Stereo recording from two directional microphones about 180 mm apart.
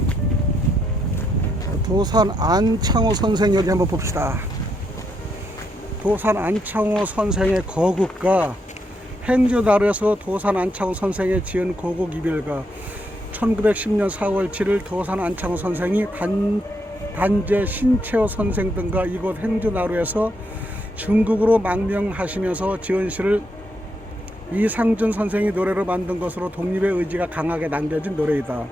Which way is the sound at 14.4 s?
5° right (ahead or behind).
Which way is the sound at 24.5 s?
10° right (ahead or behind).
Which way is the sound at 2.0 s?
20° right (ahead or behind).